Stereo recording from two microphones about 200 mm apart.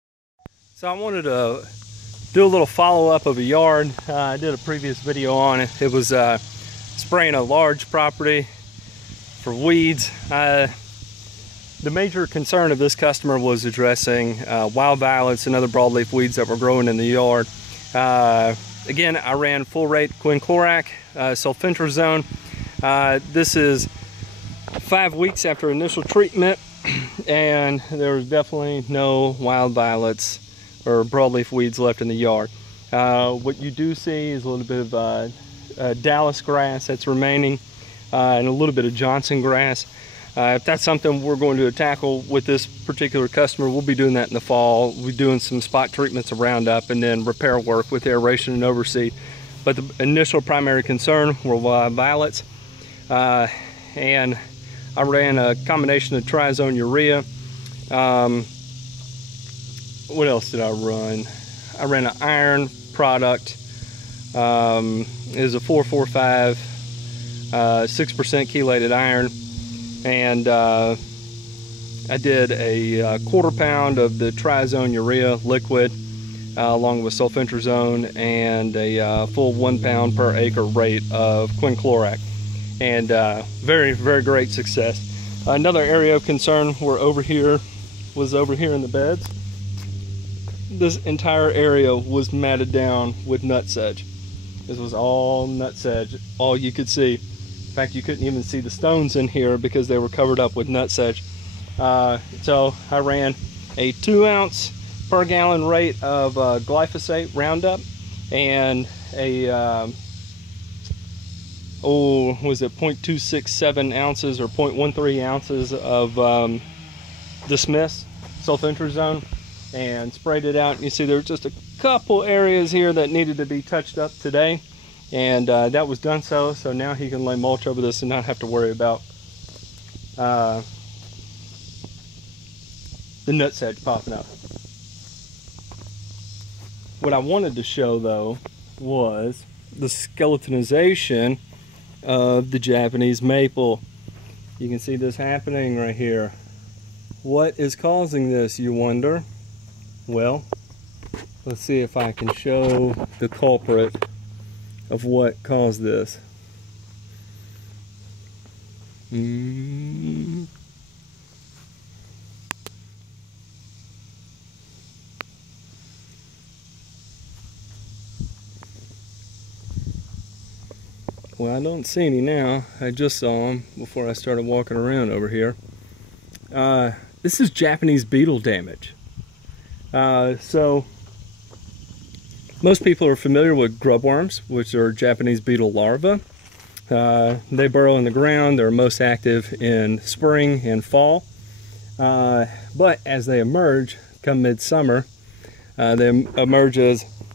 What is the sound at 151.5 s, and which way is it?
Speech, 50° left (ahead or behind).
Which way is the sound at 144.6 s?
45° left (ahead or behind).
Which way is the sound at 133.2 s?
25° left (ahead or behind).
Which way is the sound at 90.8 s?
35° left (ahead or behind).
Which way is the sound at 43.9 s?
15° left (ahead or behind).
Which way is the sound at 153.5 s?
65° left (ahead or behind).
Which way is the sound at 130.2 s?
25° left (ahead or behind).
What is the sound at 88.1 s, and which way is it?
Speech, 35° left (ahead or behind).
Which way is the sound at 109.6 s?
25° left (ahead or behind).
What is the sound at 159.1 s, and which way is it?
Speech, 70° left (ahead or behind).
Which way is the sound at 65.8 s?
15° left (ahead or behind).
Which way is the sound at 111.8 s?
30° left (ahead or behind).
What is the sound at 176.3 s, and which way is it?
Speech, 70° left (ahead or behind).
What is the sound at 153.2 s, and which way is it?
Speech, 65° left (ahead or behind).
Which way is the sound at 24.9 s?
15° left (ahead or behind).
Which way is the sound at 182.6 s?
65° left (ahead or behind).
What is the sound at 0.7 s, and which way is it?
Speech, 10° left (ahead or behind).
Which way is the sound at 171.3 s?
60° left (ahead or behind).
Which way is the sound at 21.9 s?
15° left (ahead or behind).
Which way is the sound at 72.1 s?
20° left (ahead or behind).